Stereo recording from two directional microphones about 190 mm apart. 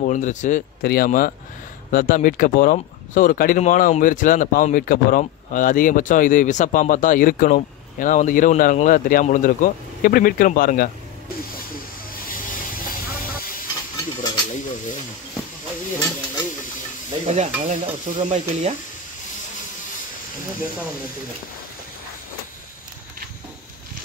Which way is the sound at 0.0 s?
40° left (ahead or behind).